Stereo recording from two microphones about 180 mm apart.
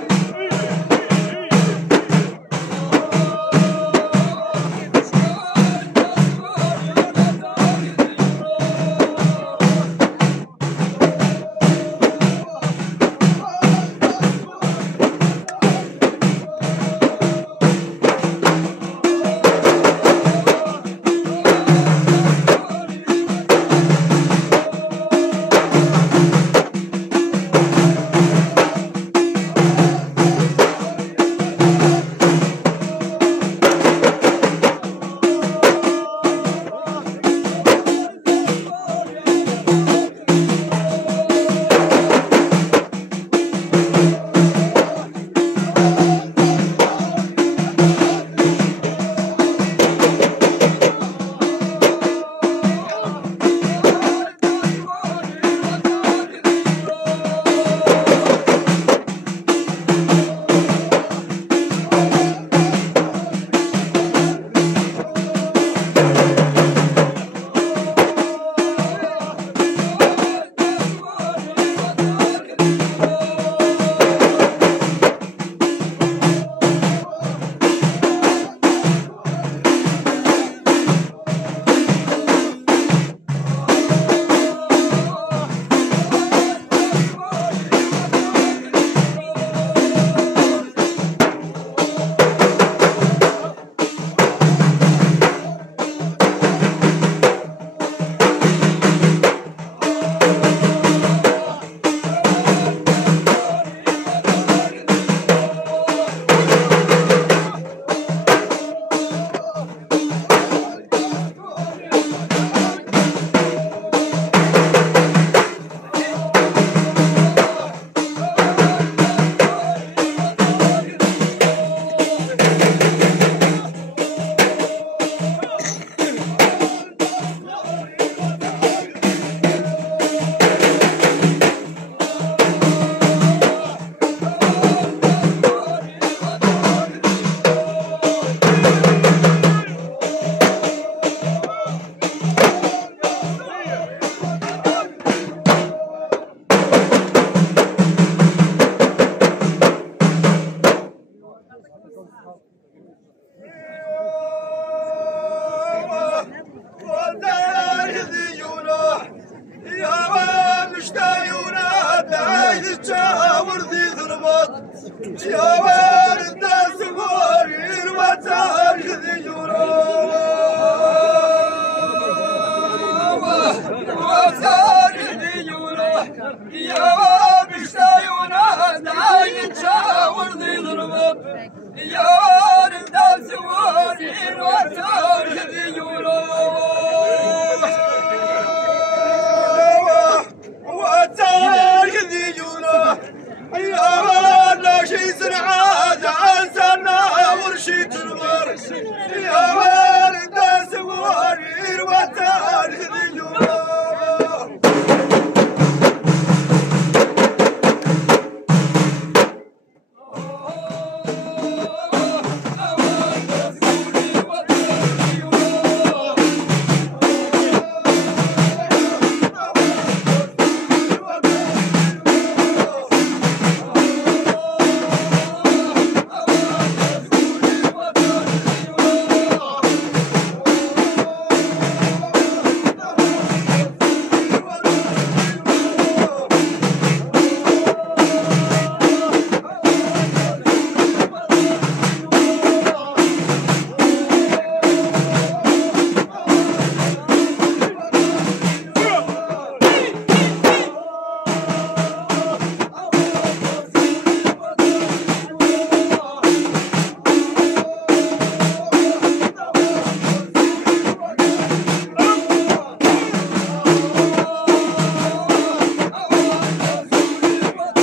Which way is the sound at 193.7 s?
5° left (ahead or behind).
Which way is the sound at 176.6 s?
10° right (ahead or behind).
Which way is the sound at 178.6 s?
15° right (ahead or behind).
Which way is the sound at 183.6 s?
15° right (ahead or behind).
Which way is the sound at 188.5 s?
25° left (ahead or behind).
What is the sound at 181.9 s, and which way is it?
Yodeling, 15° right (ahead or behind).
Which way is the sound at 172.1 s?
35° right (ahead or behind).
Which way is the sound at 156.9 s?
10° left (ahead or behind).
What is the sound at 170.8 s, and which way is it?
Chant, 35° right (ahead or behind).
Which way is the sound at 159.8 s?
10° left (ahead or behind).